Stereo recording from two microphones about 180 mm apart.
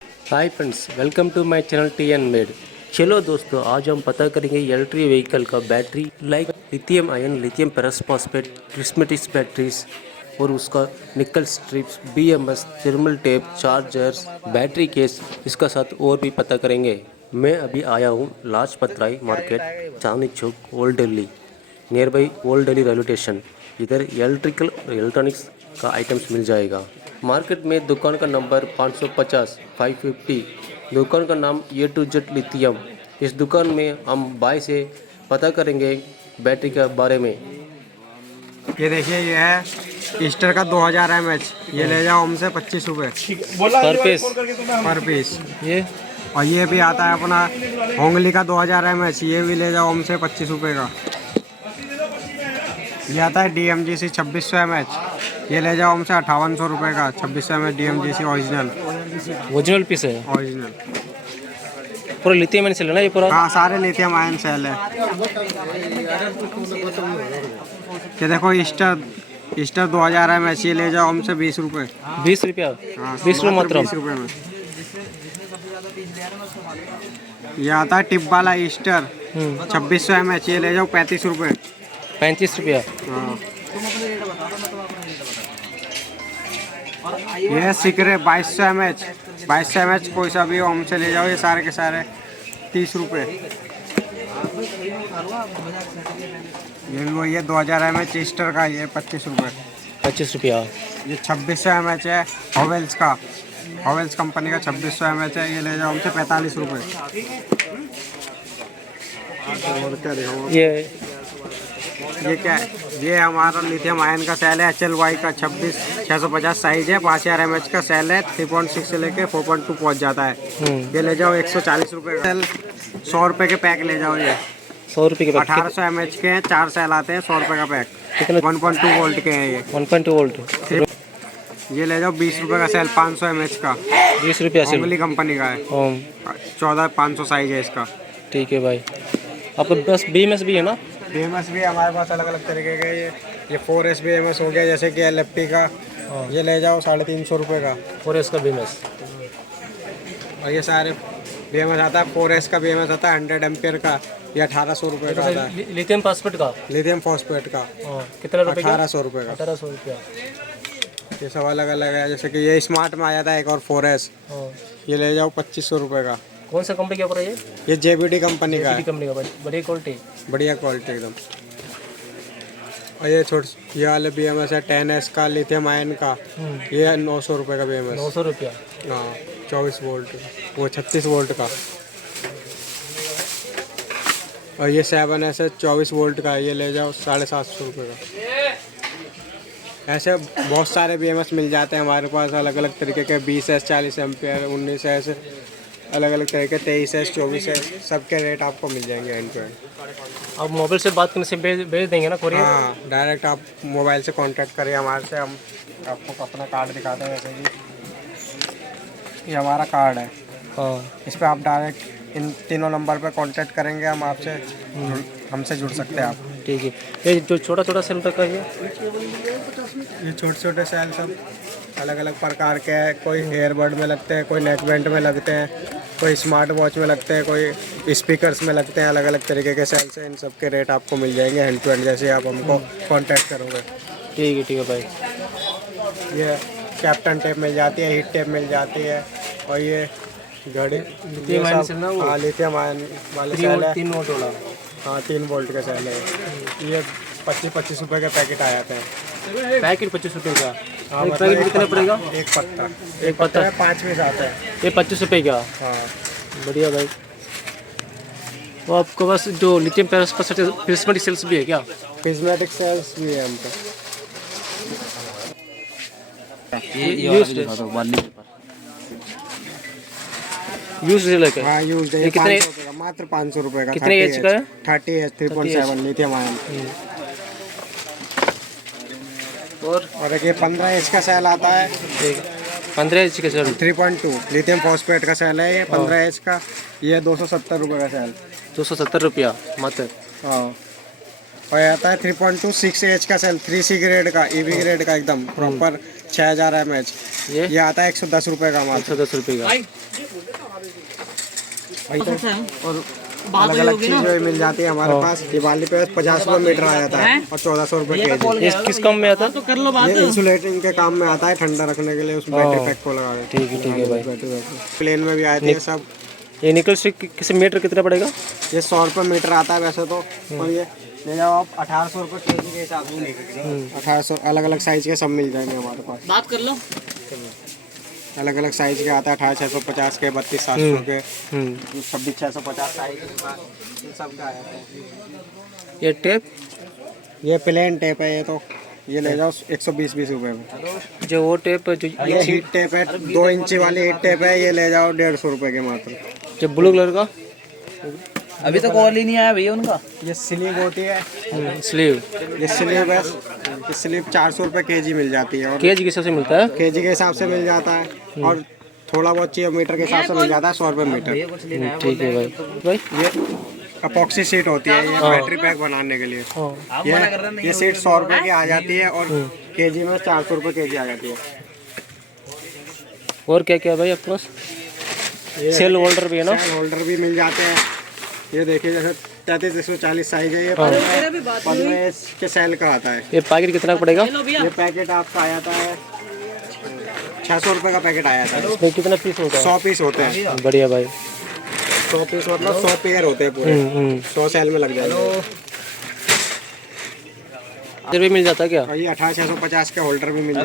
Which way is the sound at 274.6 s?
60° right (ahead or behind).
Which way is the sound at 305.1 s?
45° left (ahead or behind).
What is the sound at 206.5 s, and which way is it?
Speech, 5° right (ahead or behind).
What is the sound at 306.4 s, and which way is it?
Speech, 45° left (ahead or behind).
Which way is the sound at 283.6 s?
60° right (ahead or behind).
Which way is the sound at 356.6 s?
45° right (ahead or behind).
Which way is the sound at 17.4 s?
55° left (ahead or behind).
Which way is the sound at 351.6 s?
Centre (ahead or behind).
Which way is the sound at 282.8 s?
Centre (ahead or behind).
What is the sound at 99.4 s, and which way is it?
Speech, 10° right (ahead or behind).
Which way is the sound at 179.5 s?
55° left (ahead or behind).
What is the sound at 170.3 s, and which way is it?
A man's voice, 60° left (ahead or behind).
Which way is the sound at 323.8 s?
50° right (ahead or behind).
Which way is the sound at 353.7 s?
40° right (ahead or behind).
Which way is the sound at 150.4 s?
75° left (ahead or behind).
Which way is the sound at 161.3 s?
65° left (ahead or behind).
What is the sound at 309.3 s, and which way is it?
Speech, 40° right (ahead or behind).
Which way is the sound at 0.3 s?
60° left (ahead or behind).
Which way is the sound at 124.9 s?
5° left (ahead or behind).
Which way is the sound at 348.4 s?
65° left (ahead or behind).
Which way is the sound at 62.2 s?
Centre (ahead or behind).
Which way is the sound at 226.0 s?
75° right (ahead or behind).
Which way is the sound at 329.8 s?
40° right (ahead or behind).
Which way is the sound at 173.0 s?
60° left (ahead or behind).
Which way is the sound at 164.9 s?
45° left (ahead or behind).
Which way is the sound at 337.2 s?
35° right (ahead or behind).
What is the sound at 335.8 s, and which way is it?
Speech, 25° right (ahead or behind).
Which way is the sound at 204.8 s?
10° left (ahead or behind).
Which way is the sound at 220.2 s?
75° right (ahead or behind).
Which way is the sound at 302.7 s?
30° left (ahead or behind).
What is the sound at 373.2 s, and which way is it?
Speech, 5° left (ahead or behind).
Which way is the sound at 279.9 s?
45° right (ahead or behind).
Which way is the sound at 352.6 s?
50° right (ahead or behind).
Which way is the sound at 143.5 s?
65° left (ahead or behind).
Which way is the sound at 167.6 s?
50° left (ahead or behind).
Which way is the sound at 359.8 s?
60° right (ahead or behind).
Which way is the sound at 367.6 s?
45° right (ahead or behind).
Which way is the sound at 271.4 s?
50° right (ahead or behind).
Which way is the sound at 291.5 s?
65° right (ahead or behind).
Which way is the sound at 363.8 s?
55° right (ahead or behind).